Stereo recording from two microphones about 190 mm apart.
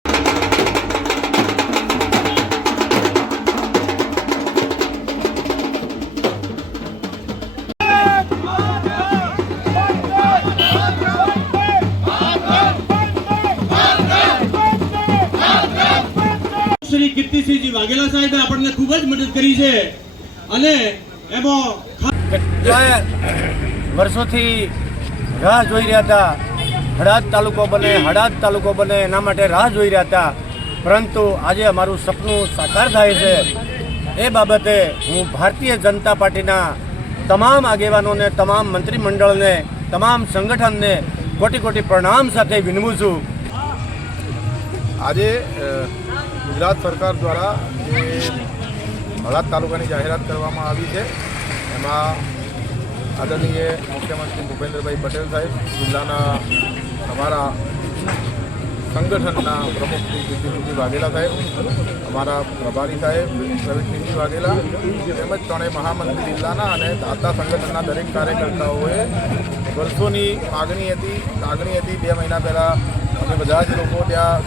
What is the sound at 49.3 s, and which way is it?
Speech, 5° left (ahead or behind).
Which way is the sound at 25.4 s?
Centre (ahead or behind).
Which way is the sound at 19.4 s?
15° left (ahead or behind).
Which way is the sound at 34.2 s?
5° left (ahead or behind).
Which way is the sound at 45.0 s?
5° left (ahead or behind).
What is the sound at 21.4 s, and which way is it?
Speech, centre (ahead or behind).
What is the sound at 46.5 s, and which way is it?
Speech, 5° left (ahead or behind).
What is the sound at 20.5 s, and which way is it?
A man's voice, 30° left (ahead or behind).